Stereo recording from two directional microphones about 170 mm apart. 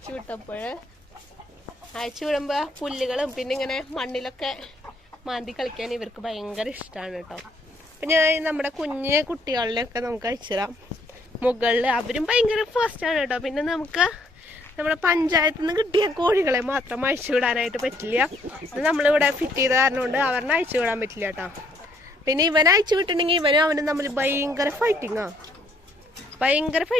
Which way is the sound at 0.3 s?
10° left (ahead or behind).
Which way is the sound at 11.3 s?
10° right (ahead or behind).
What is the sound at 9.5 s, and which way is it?
A woman's voice, 25° right (ahead or behind).